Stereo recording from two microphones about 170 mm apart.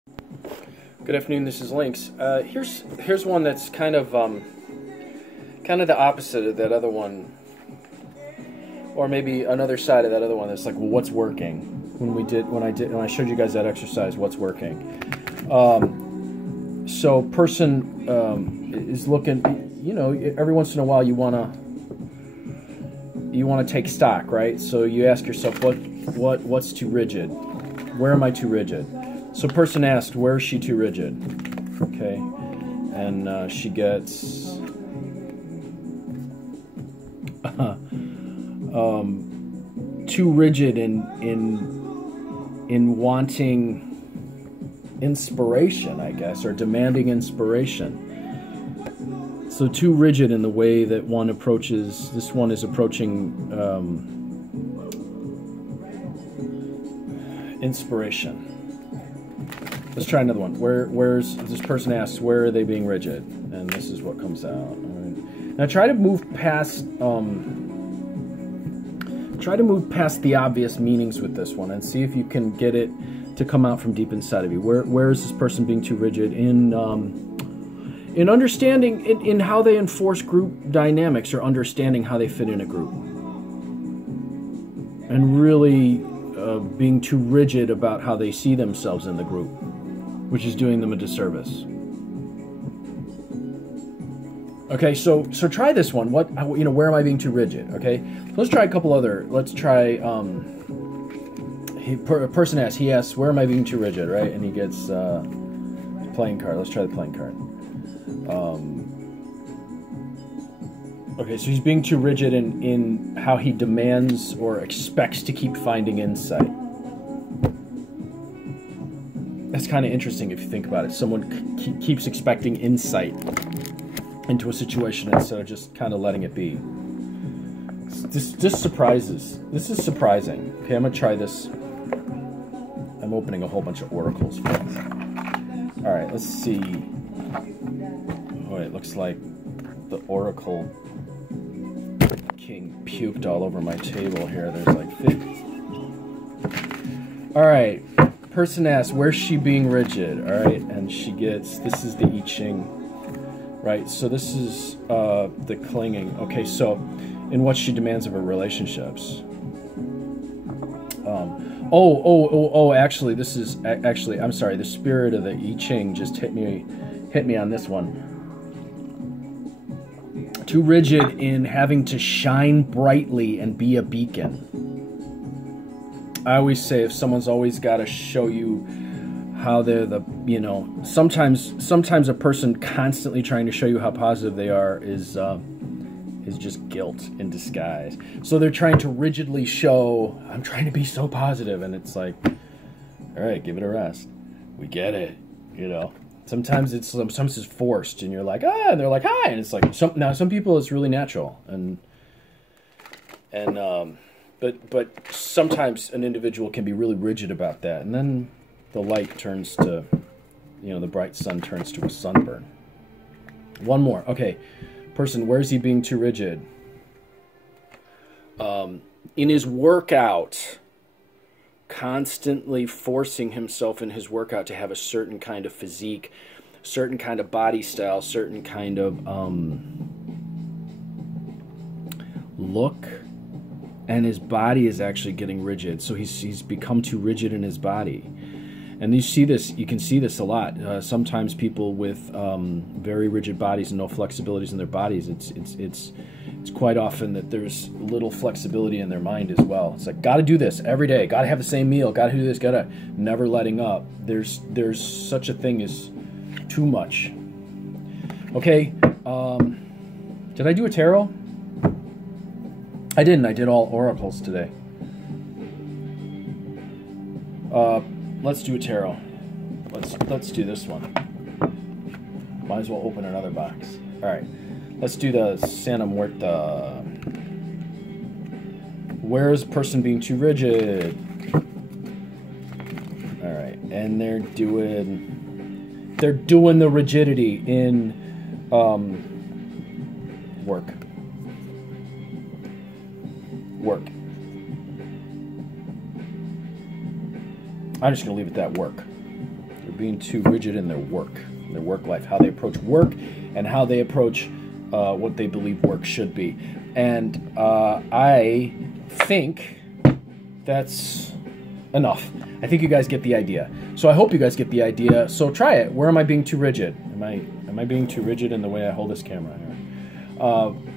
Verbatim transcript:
Good afternoon, this is Lynx. Uh, here's here's one that's kind of um, kind of the opposite of that other one, or maybe another side of that other one. That's like, well, what's working? When we did when I did when I showed you guys that exercise, what's working? Um, so, person um, is looking. You know, every once in a while, you wanna you wanna take stock, right? So you ask yourself, what what what's too rigid? Where am I too rigid? So person asked, where is she too rigid? Okay, and uh, she gets uh, um, too rigid in in in wanting inspiration, I guess, or demanding inspiration. So too rigid in the way that one approaches. This one is approaching um, inspiration. Let's try another one. Where, where's this person asks, where are they being rigid? And this is what comes out. All right. Now try to move past. Um, try to move past the obvious meanings with this one, and see if you can get it to come out from deep inside of you. Where, where is this person being too rigid in, um, in understanding in, in how they enforce group dynamics, or understanding how they fit in a group, and really uh, being too rigid about how they see themselves in the group, which is doing them a disservice. Okay, so so try this one. What you know? Where am I being too rigid? Okay, let's try a couple other. Let's try. Um, he, per, a person asks. He asks, "Where am I being too rigid?" Right, and he gets uh, playing card. Let's try the playing card. Um, okay, so he's being too rigid in in how he demands or expects to keep finding insight. That's kind of interesting if you think about it. Someone c keeps expecting insight into a situation instead of just kind of letting it be. This, this surprises. This is surprising. Okay, I'm going to try this. I'm opening a whole bunch of oracles for this. All right, let's see. Oh, it looks like the Oracle King puked all over my table here. There's like fifty. All right. Person asks, where's she being rigid? All right, and she gets, this is the I Ching, right? So this is uh, the clinging. Okay, so in what she demands of her relationships. Um, oh, oh, oh, oh, actually, this is, actually, I'm sorry, the spirit of the I Ching just hit me, hit me on this one. Too rigid in having to shine brightly and be a beacon. I always say if someone's always got to show you how they're the, you know, sometimes sometimes a person constantly trying to show you how positive they are is uh, is just guilt in disguise. So they're trying to rigidly show, I'm trying to be so positive, and it's like, all right, give it a rest. We get it, you know. Sometimes it's sometimes it's forced, and you're like, ah, and they're like, hi, and it's like, some, now some people it's really natural, and and um, but but sometimes an individual can be really rigid about that, and then the light turns to, you know, the bright sun turns to a sunburn. One more, okay, person, where is he being too rigid? Um, in his workout. Constantly forcing himself in his workout to have a certain kind of physique, certain kind of body style, certain kind of um, look, and his body is actually getting rigid. So he's he's become too rigid in his body, and you see this. You can see this a lot. Uh, sometimes people with um, very rigid bodies and no flexibilities in their bodies, it's it's it's. It's quite often that there's little flexibility in their mind as well. It's like, got to do this every day. Got to have the same meal. Got to do this. Got to never letting up. There's there's such a thing as too much. Okay. Um, did I do a tarot? I didn't. I did all oracles today. Uh, let's do a tarot. Let's let's do this one. Might as well open another box. All right. Let's do the Santa Muerta. Where is a person being too rigid? All right, and they're doing, they're doing the rigidity in um, work. Work. I'm just gonna leave it at work. They're being too rigid in their work, their work life, how they approach work, and how they approach. Uh, what they believe work should be. And uh, I think that's enough. I think you guys get the idea. So I hope you guys get the idea. So try it. Where am I being too rigid? Am I am I being too rigid in the way I hold this camera? Uh,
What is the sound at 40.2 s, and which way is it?
Speech, centre (ahead or behind).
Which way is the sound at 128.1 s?
5° left (ahead or behind).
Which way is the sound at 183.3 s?
Centre (ahead or behind).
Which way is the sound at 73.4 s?
Centre (ahead or behind).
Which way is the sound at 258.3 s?
5° left (ahead or behind).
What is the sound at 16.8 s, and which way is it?
Speech, centre (ahead or behind).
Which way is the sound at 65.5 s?
10° left (ahead or behind).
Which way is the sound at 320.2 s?
10° left (ahead or behind).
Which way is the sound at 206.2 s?
10° left (ahead or behind).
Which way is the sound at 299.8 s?
Centre (ahead or behind).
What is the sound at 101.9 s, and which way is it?
Speech, 5° left (ahead or behind).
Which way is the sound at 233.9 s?
5° left (ahead or behind).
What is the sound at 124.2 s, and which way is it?
Speech, centre (ahead or behind).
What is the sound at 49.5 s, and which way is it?
Speech, centre (ahead or behind).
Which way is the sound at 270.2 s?
Centre (ahead or behind).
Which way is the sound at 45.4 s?
10° left (ahead or behind).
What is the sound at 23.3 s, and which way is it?
Speech, 10° left (ahead or behind).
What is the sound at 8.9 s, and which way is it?
Speech, 5° left (ahead or behind).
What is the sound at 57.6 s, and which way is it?
Speech, 10° left (ahead or behind).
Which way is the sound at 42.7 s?
Centre (ahead or behind).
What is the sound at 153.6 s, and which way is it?
Speech, 5° left (ahead or behind).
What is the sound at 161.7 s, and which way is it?
Speech, centre (ahead or behind).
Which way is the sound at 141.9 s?
65° left (ahead or behind).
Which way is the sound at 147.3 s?
5° left (ahead or behind).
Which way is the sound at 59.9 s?
Centre (ahead or behind).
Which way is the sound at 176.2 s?
5° left (ahead or behind).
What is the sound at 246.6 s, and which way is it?
Speech, 5° left (ahead or behind).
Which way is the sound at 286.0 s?
10° left (ahead or behind).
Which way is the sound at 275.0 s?
5° left (ahead or behind).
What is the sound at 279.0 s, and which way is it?
Speech, centre (ahead or behind).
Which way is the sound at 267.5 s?
Centre (ahead or behind).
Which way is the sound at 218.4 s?
Centre (ahead or behind).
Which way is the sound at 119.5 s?
Centre (ahead or behind).